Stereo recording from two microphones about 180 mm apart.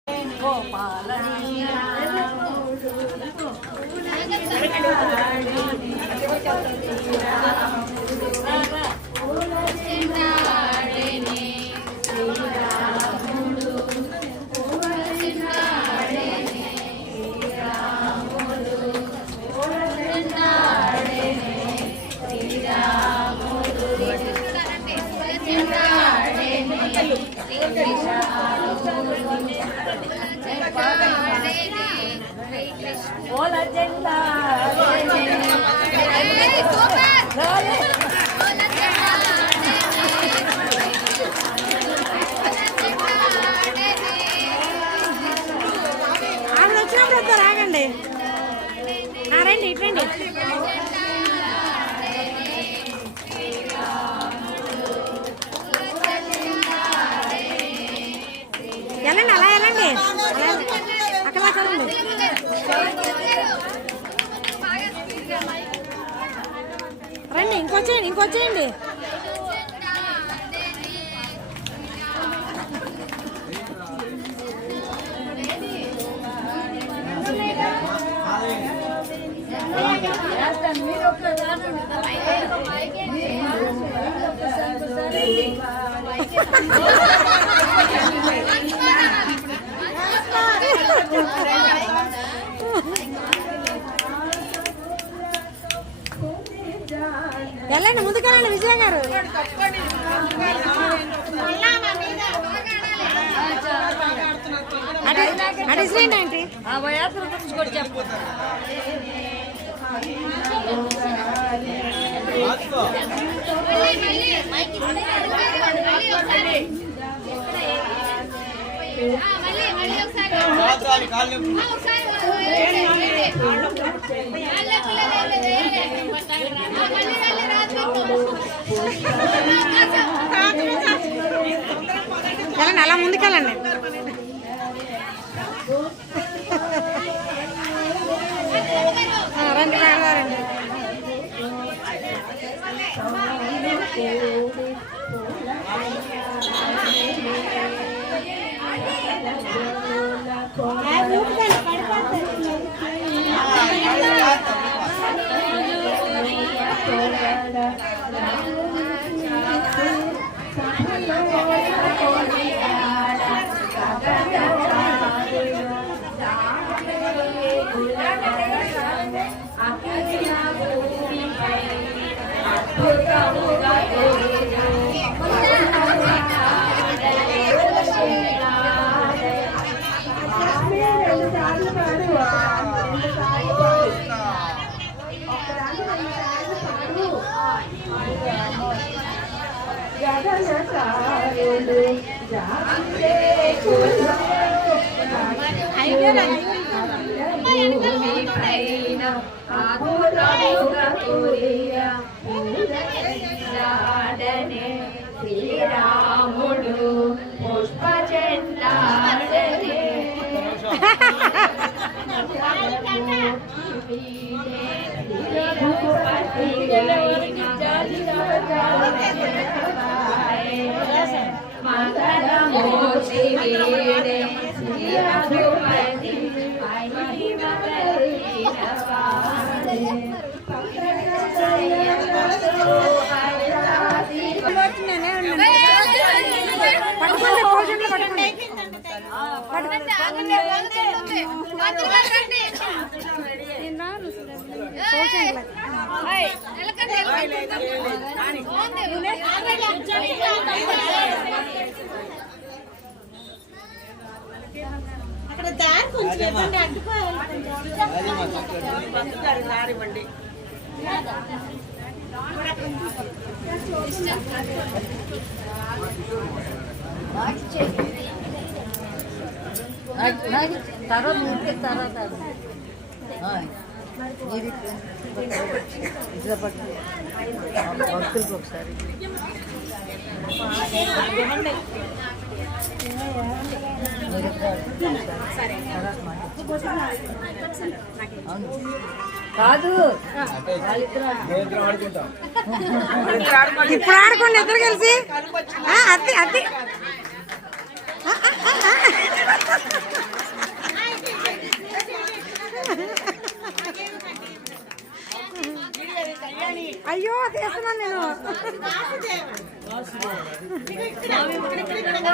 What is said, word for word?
Bola jenda, రాగండి రండి ఇట్రండి వెళ్ళండి అలా వెళ్ళండి అక్కడ అక్కడండి రండి ఇంకొచ్చేయండి ఇంకొచ్చేయండి వెళ్ళండి ముందుకెళ్ళండి విజయ గారు అడిసిరండి ఆంటీ యాత్ర గురించి కూడా చెప్పు అలా ముందుకెళ్ళండి రండి రండి శ్రీరాముడు పుష్ప చెందాడనే మకరమూర్తి వీడే శ్రీ రఘుపతి అక్కడ దారి కొంచెం అడ్డుకోవాలి దారి బండి తర్వాత ముందుకే తర్వాత భక్తులకు ఒకసారి కాదు ఇప్పుడు ఆడుకోండి ఇద్దరు కలిసి అత్తి అత్తి అయ్యో తీస్తున్నాను నేను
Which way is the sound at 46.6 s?
40° right (ahead or behind).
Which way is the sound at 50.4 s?
50° right (ahead or behind).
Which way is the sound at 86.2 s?
25° right (ahead or behind).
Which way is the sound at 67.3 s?
30° right (ahead or behind).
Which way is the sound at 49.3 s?
35° right (ahead or behind).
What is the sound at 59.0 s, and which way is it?
Chatter, 40° right (ahead or behind).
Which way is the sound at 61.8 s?
50° right (ahead or behind).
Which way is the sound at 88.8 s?
60° right (ahead or behind).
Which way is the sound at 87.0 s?
60° right (ahead or behind).